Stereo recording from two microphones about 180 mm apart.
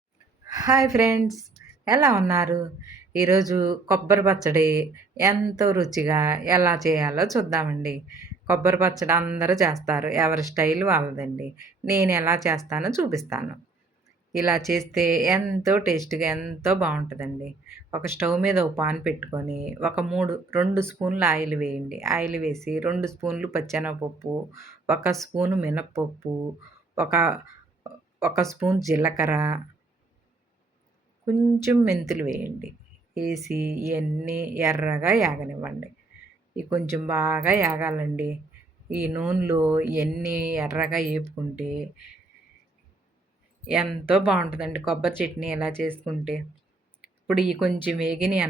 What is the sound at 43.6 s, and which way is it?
Speech, 10° right (ahead or behind).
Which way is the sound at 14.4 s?
15° right (ahead or behind).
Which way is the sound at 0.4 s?
20° right (ahead or behind).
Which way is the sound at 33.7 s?
15° right (ahead or behind).